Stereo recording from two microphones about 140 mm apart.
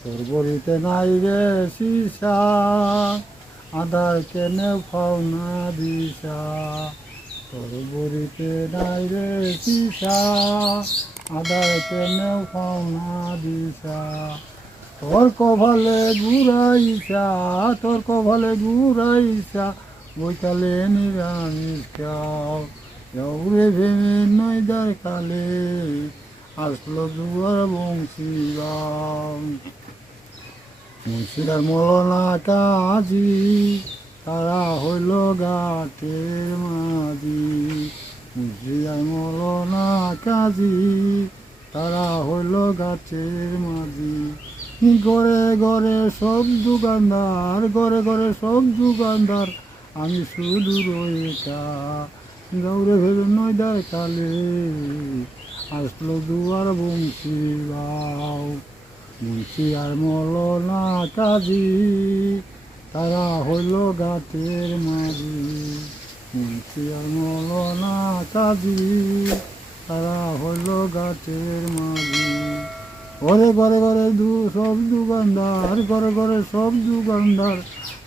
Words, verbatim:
তোর বলিতে নাই রে সিসা আধার কেনে ফাউনা দিশা তোর বলিতে নাই রে সিসা আধার কেনে ফাউনা দিশা তোর কভালে ঘুরাইছা তোর কভালে ঘুরাইছা বৈকালে নিরামিষ খাও যাওরে ভেঙে নইদার কালে আসলো দুয়ার বংশী গাও মুন্সিরার মলনা কাজী তারা হইল গাটের মাঝি মুন্সিরার মলনা কাজী তারা হইল গাছের মাঝি ঘরে ঘরে সব দোকানদার ঘরে ঘরে সব দোকানদার আমি শুধু রয়েকা দৌড়ে ভেবে নইদার কালে আসলো দুয়ার বংশী গাও মুন্সি আর মলনা কাজী তারা হইল গাছের মাঝি মুন্সি আর মলনা কাজী তারা হইল গাছের মাঝি ঘরে ঘরে ঘরে দু সব দোকানদার ঘরে ঘরে সব দোকানদার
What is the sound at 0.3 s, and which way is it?
Speech, 10° left (ahead or behind).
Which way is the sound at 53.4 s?
20° left (ahead or behind).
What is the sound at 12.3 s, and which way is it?
Speech, 15° left (ahead or behind).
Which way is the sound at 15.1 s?
20° left (ahead or behind).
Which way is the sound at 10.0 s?
20° left (ahead or behind).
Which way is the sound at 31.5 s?
20° left (ahead or behind).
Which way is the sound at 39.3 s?
15° left (ahead or behind).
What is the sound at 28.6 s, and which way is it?
Mantra, 15° left (ahead or behind).